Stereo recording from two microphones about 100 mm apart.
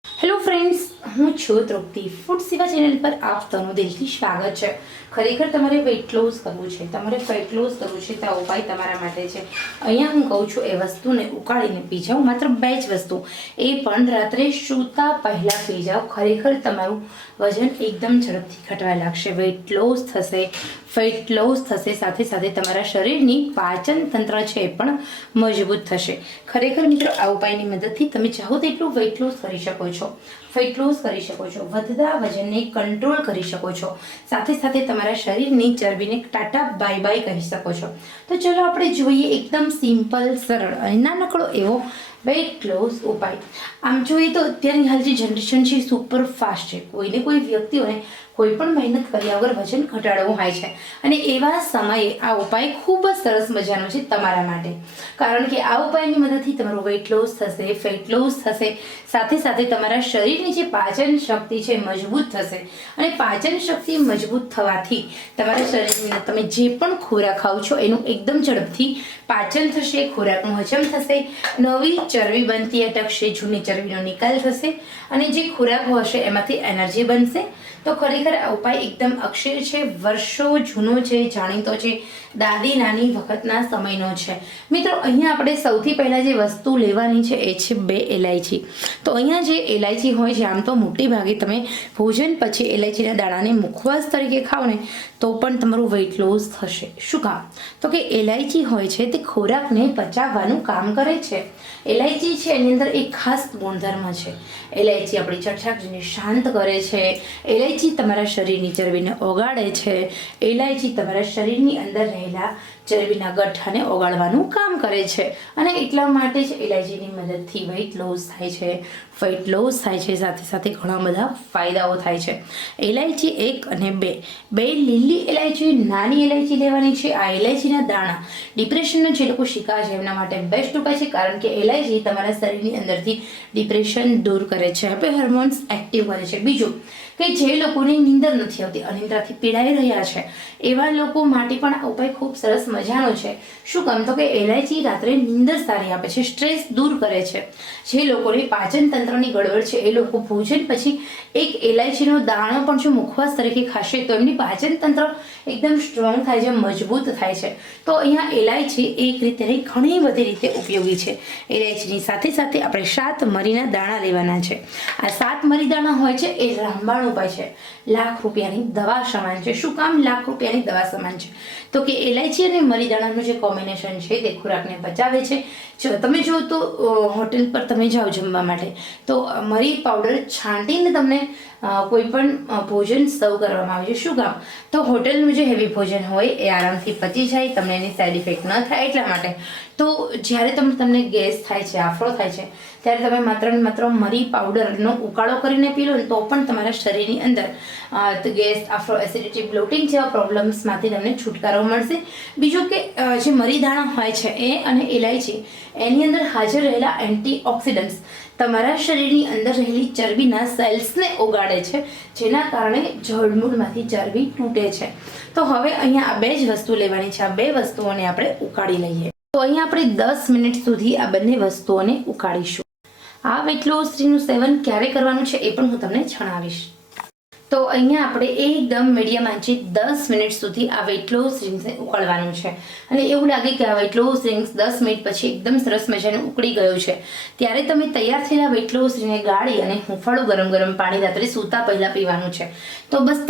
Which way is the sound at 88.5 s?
50° right (ahead or behind).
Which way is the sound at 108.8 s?
60° right (ahead or behind).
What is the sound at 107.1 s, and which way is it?
Speech, 45° right (ahead or behind).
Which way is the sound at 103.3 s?
50° left (ahead or behind).